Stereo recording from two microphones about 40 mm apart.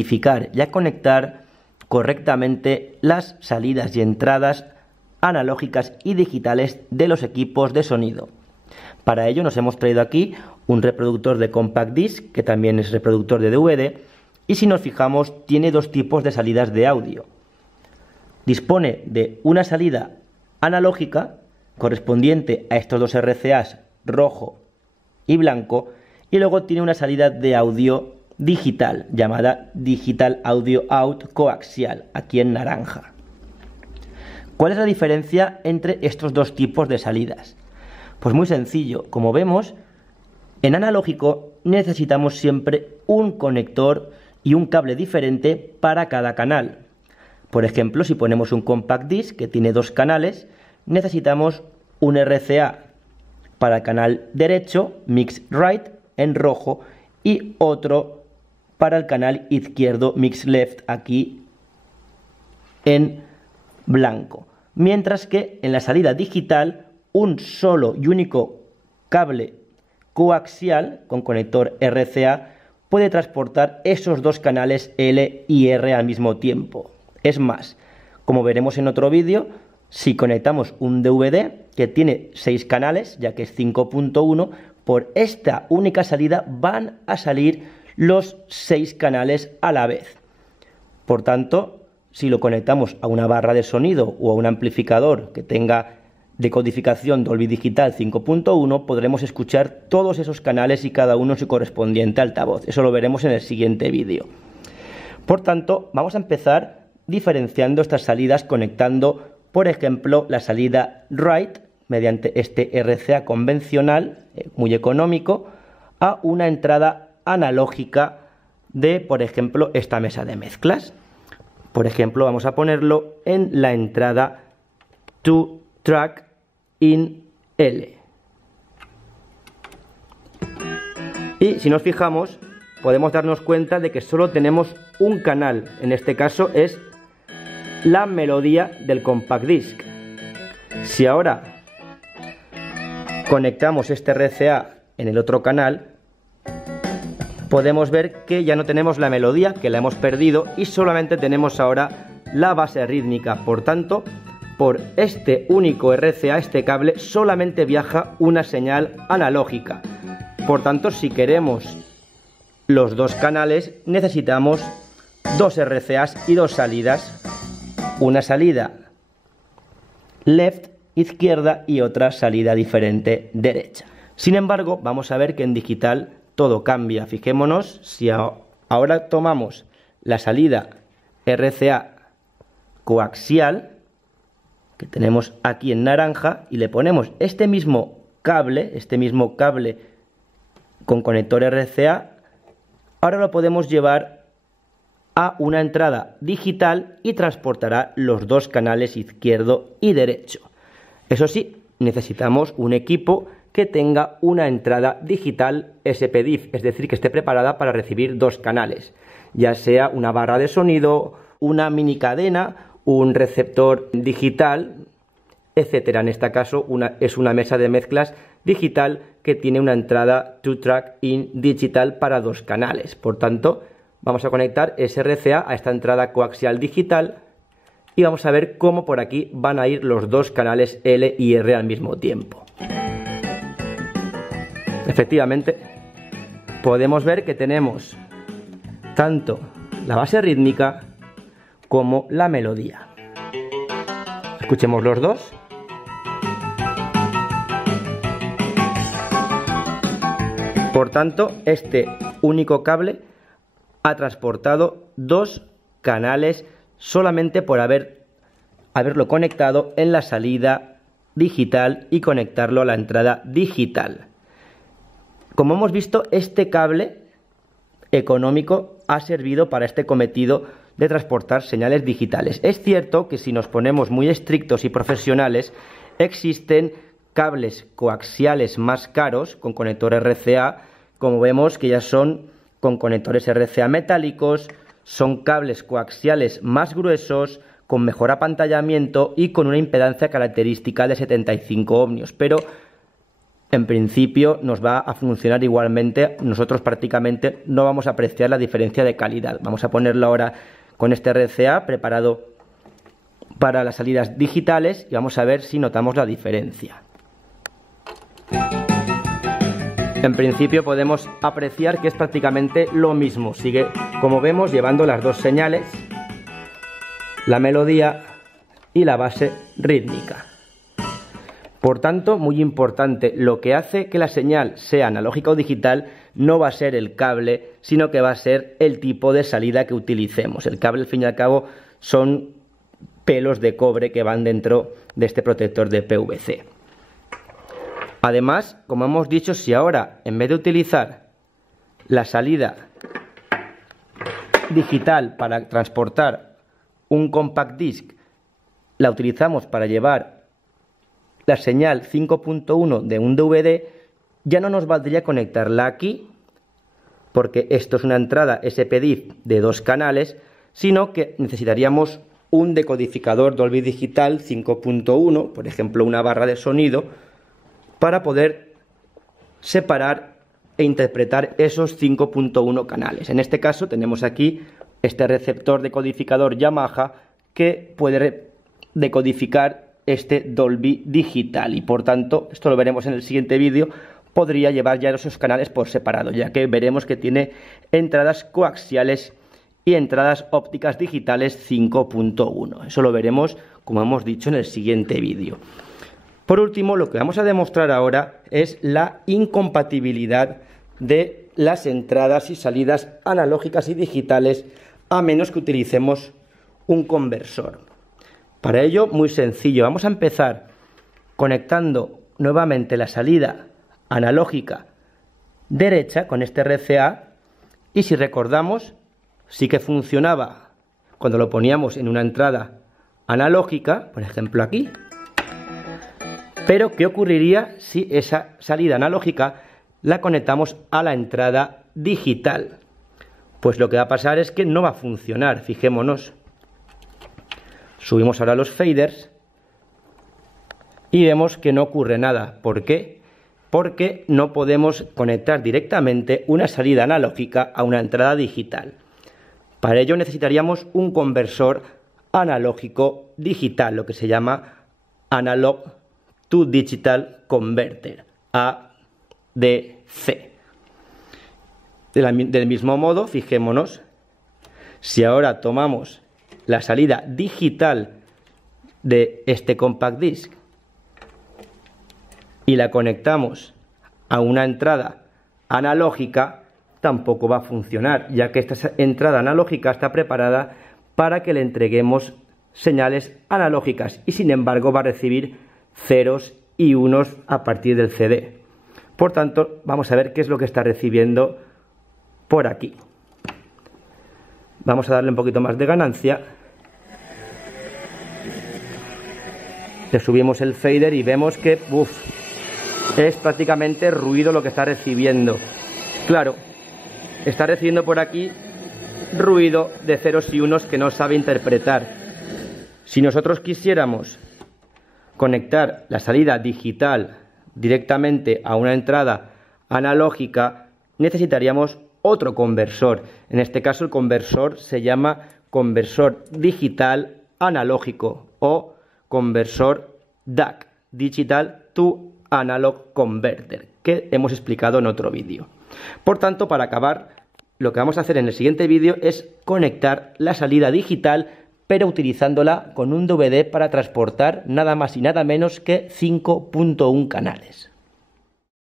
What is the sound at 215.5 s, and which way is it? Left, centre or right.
Speech, right.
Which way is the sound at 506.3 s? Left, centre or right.
Left.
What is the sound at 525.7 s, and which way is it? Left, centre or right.
A man's voice, centre.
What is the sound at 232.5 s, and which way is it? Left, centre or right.
Music, left.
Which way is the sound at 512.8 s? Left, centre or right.
Left.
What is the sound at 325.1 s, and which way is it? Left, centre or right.
Speech, left.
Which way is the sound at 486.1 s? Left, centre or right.
Left.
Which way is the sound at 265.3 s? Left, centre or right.
Centre.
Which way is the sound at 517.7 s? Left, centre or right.
Centre.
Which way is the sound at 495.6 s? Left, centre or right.
Right.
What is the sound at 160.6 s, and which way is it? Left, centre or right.
Speech, left.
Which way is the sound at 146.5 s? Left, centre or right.
Left.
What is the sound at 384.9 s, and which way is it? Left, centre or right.
A man's voice, centre.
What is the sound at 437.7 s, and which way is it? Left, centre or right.
Speech, left.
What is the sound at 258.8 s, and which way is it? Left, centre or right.
Speech, centre.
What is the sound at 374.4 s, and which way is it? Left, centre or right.
Speech, centre.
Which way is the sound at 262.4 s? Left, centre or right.
Centre.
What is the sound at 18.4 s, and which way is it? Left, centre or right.
A man's voice, centre.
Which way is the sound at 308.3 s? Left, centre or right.
Left.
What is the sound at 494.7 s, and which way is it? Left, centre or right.
Speech, left.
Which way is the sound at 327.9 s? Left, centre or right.
Centre.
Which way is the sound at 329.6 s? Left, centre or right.
Centre.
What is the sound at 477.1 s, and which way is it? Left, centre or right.
Speech, left.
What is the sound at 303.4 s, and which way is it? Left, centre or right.
A man's voice, centre.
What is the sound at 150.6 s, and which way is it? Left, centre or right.
Speech, centre.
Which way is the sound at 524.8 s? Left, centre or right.
Centre.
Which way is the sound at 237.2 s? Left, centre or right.
Left.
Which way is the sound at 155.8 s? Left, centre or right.
Left.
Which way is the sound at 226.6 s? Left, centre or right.
Right.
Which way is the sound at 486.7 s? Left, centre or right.
Left.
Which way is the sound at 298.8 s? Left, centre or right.
Centre.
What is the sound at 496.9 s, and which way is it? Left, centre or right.
Music, left.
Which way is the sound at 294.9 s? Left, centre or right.
Left.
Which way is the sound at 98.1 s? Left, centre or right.
Centre.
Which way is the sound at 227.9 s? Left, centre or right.
Centre.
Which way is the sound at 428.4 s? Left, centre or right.
Left.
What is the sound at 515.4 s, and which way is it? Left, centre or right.
A man's voice, left.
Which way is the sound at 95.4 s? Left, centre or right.
Centre.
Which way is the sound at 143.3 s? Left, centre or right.
Left.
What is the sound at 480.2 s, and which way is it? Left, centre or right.
A man's voice, right.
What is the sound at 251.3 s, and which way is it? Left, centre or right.
Speech, left.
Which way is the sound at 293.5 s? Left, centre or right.
Centre.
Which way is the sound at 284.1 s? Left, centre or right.
Left.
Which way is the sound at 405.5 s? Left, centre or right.
Centre.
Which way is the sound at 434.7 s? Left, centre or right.
Left.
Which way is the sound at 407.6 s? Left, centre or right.
Left.